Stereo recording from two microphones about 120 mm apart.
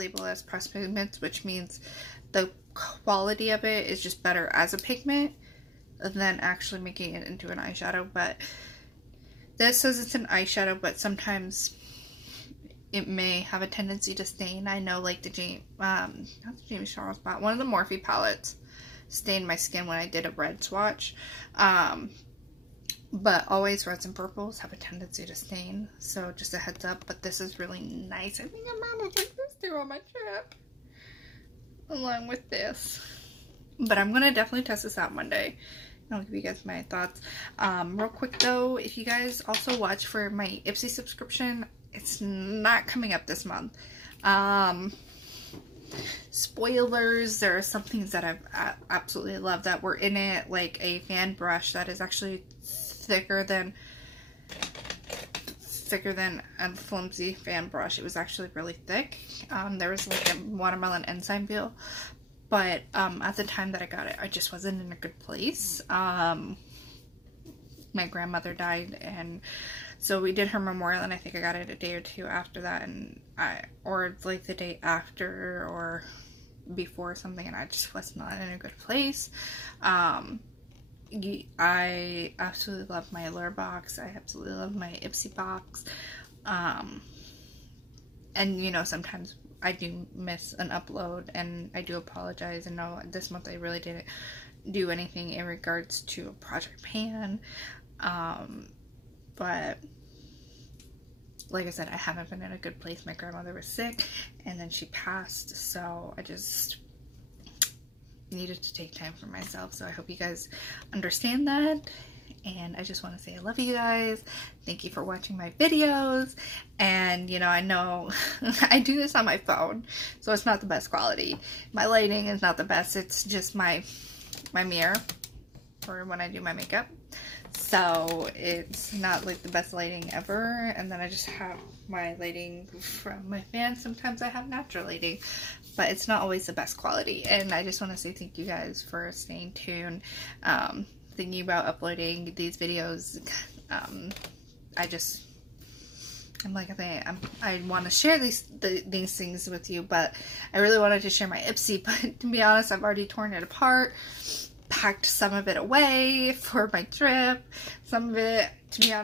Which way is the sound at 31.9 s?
10° right (ahead or behind).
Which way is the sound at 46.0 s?
35° right (ahead or behind).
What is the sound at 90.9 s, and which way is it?
Speech, 20° right (ahead or behind).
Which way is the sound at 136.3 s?
15° right (ahead or behind).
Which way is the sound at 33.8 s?
25° right (ahead or behind).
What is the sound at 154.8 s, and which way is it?
Speech, 20° right (ahead or behind).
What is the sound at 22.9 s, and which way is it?
Speech, 25° right (ahead or behind).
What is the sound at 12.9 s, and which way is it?
Speech, 30° right (ahead or behind).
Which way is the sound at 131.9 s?
10° right (ahead or behind).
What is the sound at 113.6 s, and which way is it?
Speech, 25° right (ahead or behind).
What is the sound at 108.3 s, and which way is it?
Speech, 20° right (ahead or behind).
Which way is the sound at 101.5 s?
20° right (ahead or behind).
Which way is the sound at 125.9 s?
25° right (ahead or behind).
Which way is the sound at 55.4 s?
25° right (ahead or behind).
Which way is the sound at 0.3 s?
25° right (ahead or behind).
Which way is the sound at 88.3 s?
20° right (ahead or behind).